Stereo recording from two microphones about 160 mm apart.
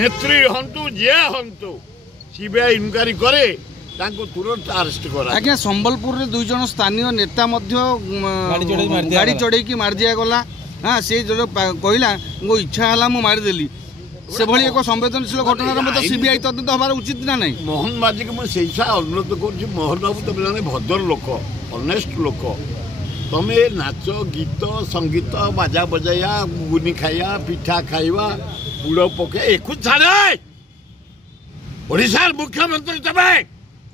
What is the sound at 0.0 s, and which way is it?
Speech, centre (ahead or behind).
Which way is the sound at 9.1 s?
Centre (ahead or behind).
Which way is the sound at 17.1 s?
5° left (ahead or behind).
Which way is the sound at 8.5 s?
50° right (ahead or behind).